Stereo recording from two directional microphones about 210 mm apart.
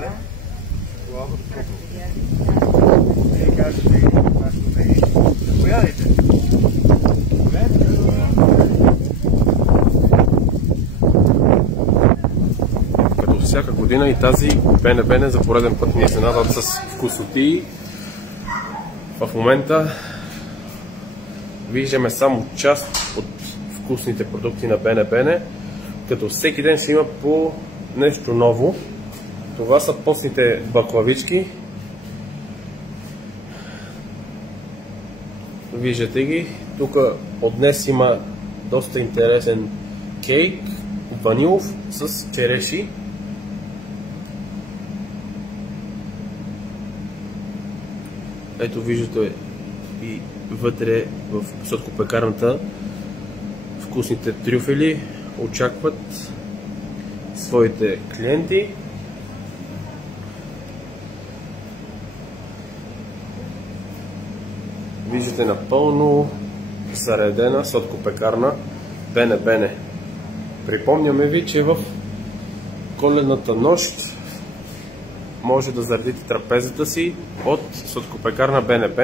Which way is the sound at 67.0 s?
15° right (ahead or behind).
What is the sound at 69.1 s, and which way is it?
A man's voice, 5° right (ahead or behind).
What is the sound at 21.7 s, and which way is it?
A man's voice, 5° right (ahead or behind).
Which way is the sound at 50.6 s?
5° right (ahead or behind).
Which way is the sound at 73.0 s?
25° right (ahead or behind).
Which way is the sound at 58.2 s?
10° right (ahead or behind).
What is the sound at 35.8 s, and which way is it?
A man's voice, centre (ahead or behind).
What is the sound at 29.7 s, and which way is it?
A man's voice, 20° right (ahead or behind).